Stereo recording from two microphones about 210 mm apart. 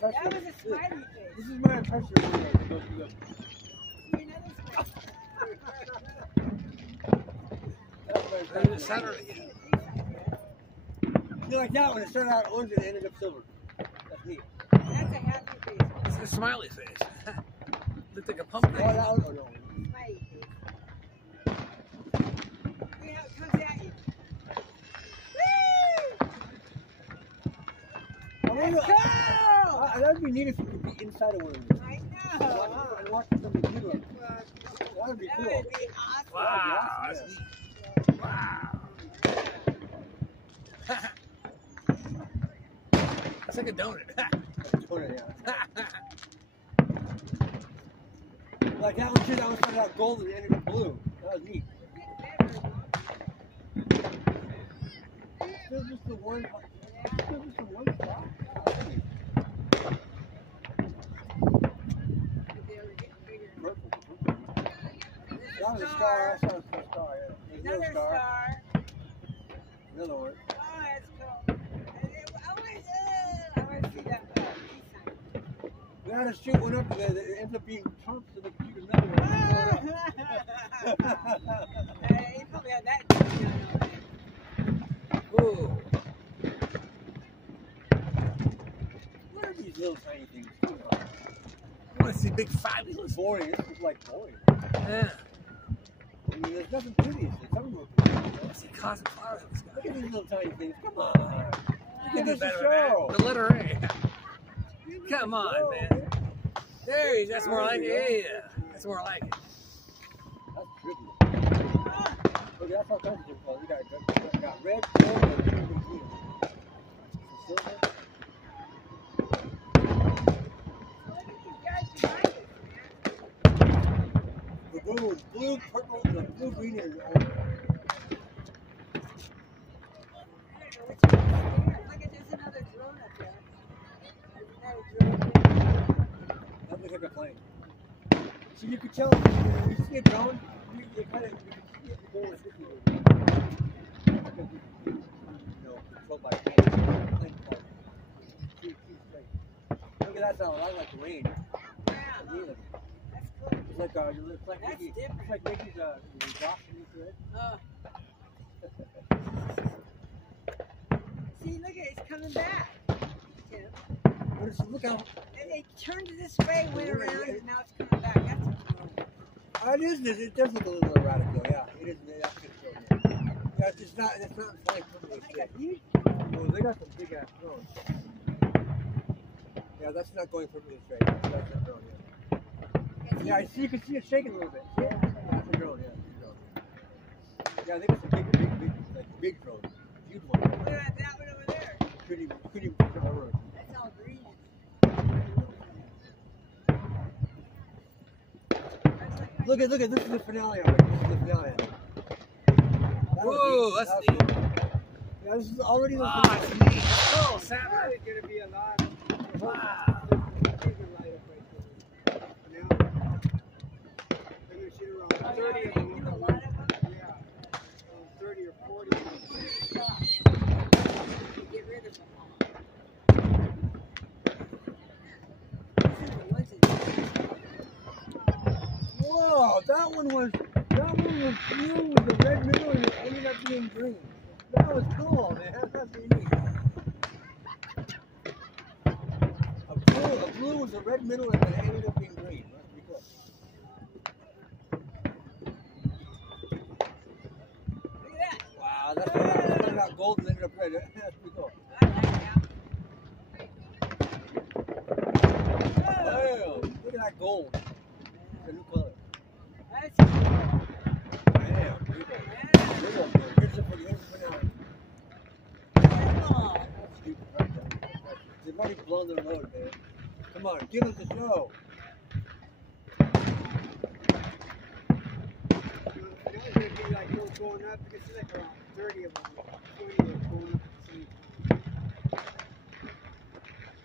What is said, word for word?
That was a smiley face. This is my impression of you. That's my Saturday. You like that one? It started out orange and it ended up silver. That's neat. That's a happy face. It's a smiley face. Looks like a pumpkin. Oh, that one? Oh, no. Smiley face. See how it comes at you. Woo! Let's go! Uh, that would be neat if you could be inside of one of them. I know. And watch something do it. That would be cool. That would be awesome. Wow. That's neat. Wow. That's like a donut. Donut, yeah. Like that one too, that one started out gold and ended up blue. That was neat. It's still just the one, it's still just the one spot. That was a star, I saw it was a star, yeah. Another star. star. Another one. Oh, that's cool. We had to shoot one up there that ends up being Trump, so they can shoot another one. Hey, you probably had that. Ooh. What are these little tiny things? I want to see big five. This is boring. This is like boring. Yeah. I mean, there's nothing to these. Some of them are pretty. I want to see cosmic flowers in the sky. Look at these little tiny things. Come on. Look at this show. The letter A. Come on, man. There he is. That's more like it. Yeah. That's more like it. That's trippy. Okay, that's all kinds of different colors. You got, you got red, gold, and green. Silver. The blue, blue, purple, the blue, green, and orange. Look at there's another drone up there. That looks like a plane. So you could tell when you see a drone, you, you kind of you can see it going fifty. Because you, you know, controlled by planes. Plane part. Look at that sound. I like the rain. Yeah. That's cool. It's like uh, it's like That's Mickey, different. It's like Mickey's uh, exhaustion into it. Oh. See, look at it. It's coming back. Look how and it turned this way, went around, and now it's coming back. That's a oh, it is. It does look a little erratic, though. Yeah, it is. That's good. Yeah, it's not. It's not flying perfectly straight. Well, they got some big ass drones. Yeah, that's not going perfectly straight. That's a drone. Yeah. Yeah, I see. You can see it shaking a little bit. Yeah, that's a drone. Yeah, it's a drone. Yeah, they got some big, big, big, like big drones. Huge ones. Look at that one over there. Pretty, pretty. Over. That's all green. Look at, look at, this is the finale of it. This is the finale. That Whoa, that's neat. Cool. Yeah, this is already the finale. Oh, that's neat. Oh, Saturday. It's going to be a lot. Wow. thirty of them. A lot of them? Yeah. thirty or forty. Get rid of them. Whoa, that one was, that one was blue with the red middle and it ended up being green. That was cool, man. That's unique. A blue, a blue was a red middle and it ended up being green. That's pretty cool. Look at that. Wow, that's pretty cool. It started out gold and ended up red. That's pretty cool. I like that. Wow, look at that gold. It's a new color. That's cool. Damn, beautiful. Yeah. Here's the finale. Oh. That's stupid right there. They've already blown their load, man. Come on, give us a show. It's going to be like those going up. You can see like around thirty of them. twenty of them going up.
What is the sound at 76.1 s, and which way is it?
Speech, 50° left (ahead or behind).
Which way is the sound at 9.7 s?
5° left (ahead or behind).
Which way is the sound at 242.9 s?
55° left (ahead or behind).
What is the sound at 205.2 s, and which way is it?
Speech, 50° left (ahead or behind).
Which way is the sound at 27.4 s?
55° right (ahead or behind).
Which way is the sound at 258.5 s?
45° left (ahead or behind).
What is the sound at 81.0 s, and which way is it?
Speech, 50° left (ahead or behind).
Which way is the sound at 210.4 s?
55° right (ahead or behind).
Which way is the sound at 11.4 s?
45° left (ahead or behind).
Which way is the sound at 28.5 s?
50° left (ahead or behind).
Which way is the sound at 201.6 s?
55° right (ahead or behind).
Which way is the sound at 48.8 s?
50° left (ahead or behind).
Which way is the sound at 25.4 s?
50° left (ahead or behind).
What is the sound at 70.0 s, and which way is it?
Chop, 45° left (ahead or behind).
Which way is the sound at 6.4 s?
55° right (ahead or behind).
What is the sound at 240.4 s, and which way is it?
Speech, 50° left (ahead or behind).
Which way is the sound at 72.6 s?
55° left (ahead or behind).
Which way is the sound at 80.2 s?
55° left (ahead or behind).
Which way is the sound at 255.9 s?
45° left (ahead or behind).